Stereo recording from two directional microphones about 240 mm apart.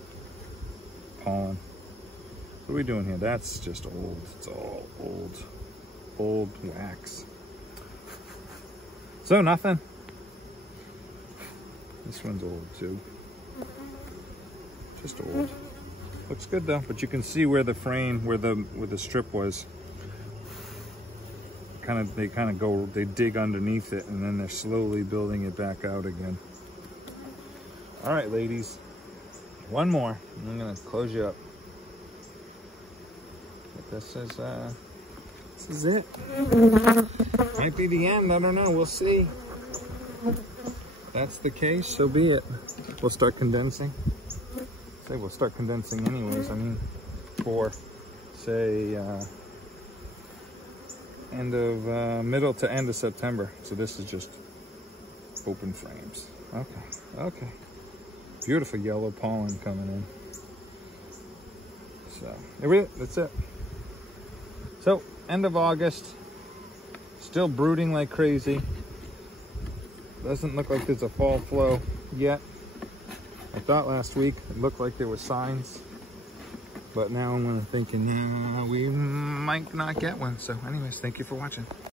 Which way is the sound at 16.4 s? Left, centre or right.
Centre.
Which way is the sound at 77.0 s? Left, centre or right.
Centre.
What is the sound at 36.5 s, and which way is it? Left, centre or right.
Speech, centre.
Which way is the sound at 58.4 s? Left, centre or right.
Centre.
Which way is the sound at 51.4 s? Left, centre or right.
Centre.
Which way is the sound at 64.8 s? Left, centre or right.
Centre.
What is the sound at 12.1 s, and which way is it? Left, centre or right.
A man's voice, centre.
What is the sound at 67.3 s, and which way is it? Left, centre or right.
Speech, centre.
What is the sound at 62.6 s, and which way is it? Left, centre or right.
Speech, centre.